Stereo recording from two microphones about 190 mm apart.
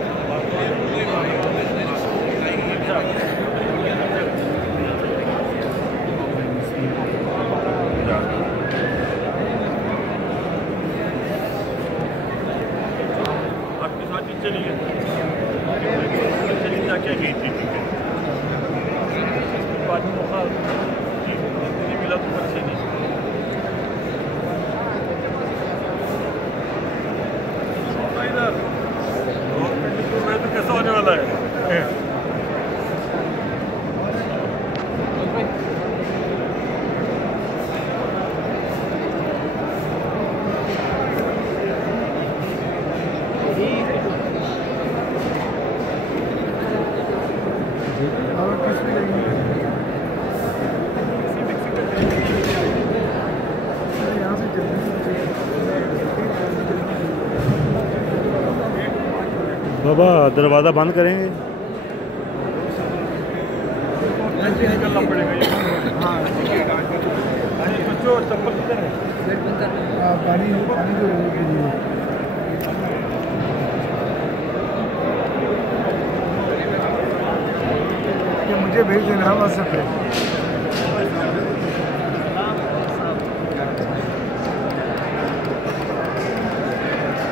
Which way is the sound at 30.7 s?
Centre (ahead or behind).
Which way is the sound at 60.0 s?
35° left (ahead or behind).